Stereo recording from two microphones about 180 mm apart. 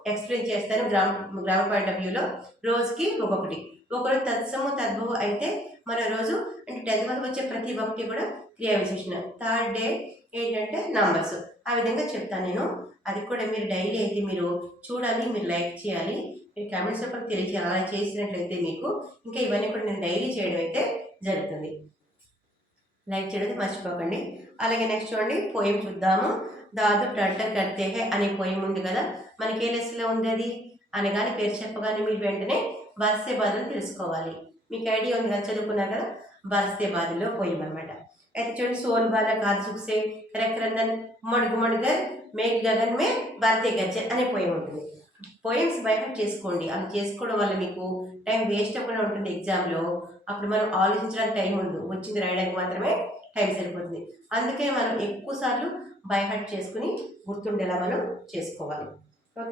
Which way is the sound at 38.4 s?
5° right (ahead or behind).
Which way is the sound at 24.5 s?
5° right (ahead or behind).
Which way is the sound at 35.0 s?
5° right (ahead or behind).